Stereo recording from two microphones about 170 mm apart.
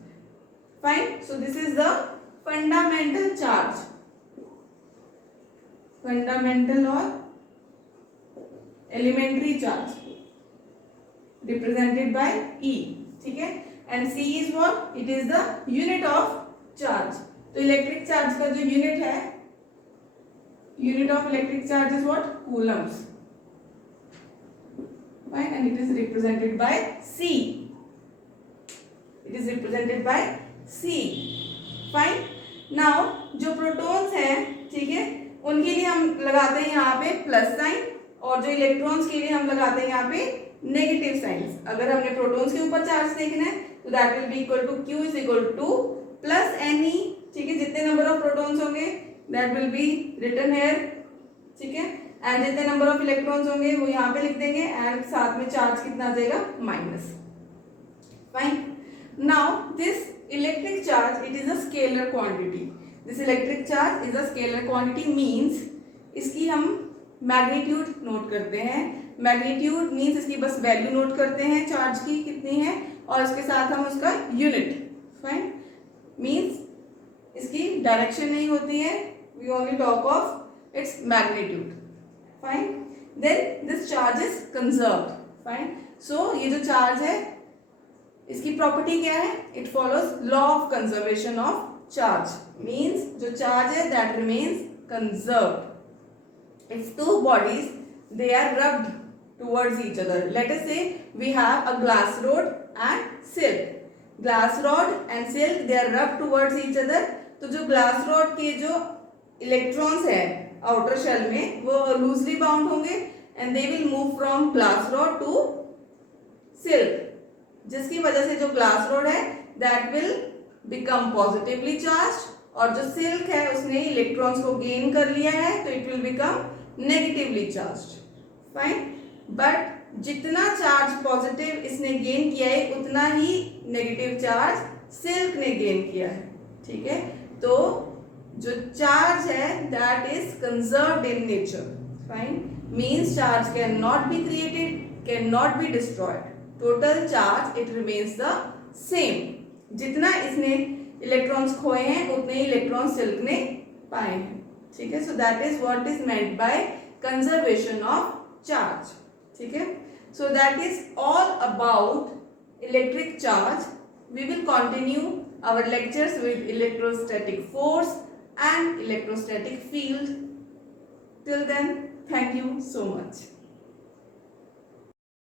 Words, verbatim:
Fine. So this is the fundamental charge. Fundamental or elementary charge represented by E. Okay. And C is what? It is the unit of charge. So electric charge का जो unit है, unit of electric charge is what? Coulombs. Fine. And it is represented by C. It is represented by C. Fine. Now जो protons हैं, ठीक है, उनके लिए हम लगाते हैं यहाँ पे प्लस साइन, और जो इलेक्ट्रॉन्स के लिए हम लगाते हैं यहाँ पे नेगेटिव साइंस. अगर हमने प्रोटॉन्स के ऊपर चार्ज देखना है तो that will be equal to Q is equal two plus Ne. ठीक है, जितने नंबर ऑफ प्रोटॉन्स होंगे that will be written here. ठीक है, एंड जितने नंबर ऑफ इलेक्ट्रॉन्स होंगे वो यहाँ पे लिख देंगे, एंड साथ में चार्ज कितना आ जाएगा? Minus. Fine. Now this electric charge it is a scalar quantity. This electric charge is a scalar quantity means इसकी हम मैग्नीट्यूड नोट करते हैं. मैग्नीट्यूड मीन्स इसकी बस वैल्यू नोट करते हैं चार्ज की कितनी है, और इसके साथ हम उसका यूनिट. फाइन. मीन्स इसकी डायरेक्शन नहीं होती है, we only talk of its magnitude. Fine. Then this charge is conserved. Fine. सो ये जो चार्ज है इसकी प्रॉपर्टी क्या है? It follows law of conservation of charge. Means जो चार्ज है that remains conserved. If two bodies they are rubbed towards each other. Let us say we have a glass rod and silk. Glass rod and silk they are rubbed towards each other. तो जो glass rod के जो electrons है outer shell में वो loosely bound होंगे and they will move from glass rod to silk. जिसकी वजह से जो glass rod है that will become positively charged, और जो silk है उसने electrons को gain कर लिया है तो it will become negatively charged. Fine. But जितना चार्ज पॉजिटिव इसने गेन किया है उतना ही नेगेटिव चार्ज सिल्क ने गेन किया है. ठीक है, तो जो चार्ज है that is conserved in nature. Fine. Means charge can not be created, can not be destroyed. Total charge it remains the same. जितना इसने इलेक्ट्रॉन्स खोए हैं उतने ही इलेक्ट्रॉन सिल्क ने पाए हैं. ठीक है, so that is what is meant by conservation of charge. ठीक है, so that is all about electric charge. We will continue our lectures with electrostatic force and electrostatic field. Till then, thank you so much.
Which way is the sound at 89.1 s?
Centre (ahead or behind).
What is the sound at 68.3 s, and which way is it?
A woman's voice, 20° left (ahead or behind).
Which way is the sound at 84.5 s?
20° left (ahead or behind).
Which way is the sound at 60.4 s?
20° left (ahead or behind).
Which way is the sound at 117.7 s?
20° left (ahead or behind).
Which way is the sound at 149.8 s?
20° left (ahead or behind).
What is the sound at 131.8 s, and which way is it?
A woman's voice, 20° left (ahead or behind).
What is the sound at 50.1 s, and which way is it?
A woman's voice, centre (ahead or behind).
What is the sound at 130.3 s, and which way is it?
A woman's voice, 20° left (ahead or behind).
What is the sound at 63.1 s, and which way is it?
A woman's voice, 20° left (ahead or behind).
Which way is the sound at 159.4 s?
20° left (ahead or behind).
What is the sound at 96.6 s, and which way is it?
Speech, 20° left (ahead or behind).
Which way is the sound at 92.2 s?
Centre (ahead or behind).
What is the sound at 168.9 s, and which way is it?
A man's voice, 20° left (ahead or behind).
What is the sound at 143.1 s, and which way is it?
A woman's voice, 20° left (ahead or behind).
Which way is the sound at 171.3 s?
20° left (ahead or behind).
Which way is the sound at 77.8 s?
20° left (ahead or behind).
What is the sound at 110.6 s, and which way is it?
A woman's voice, 20° left (ahead or behind).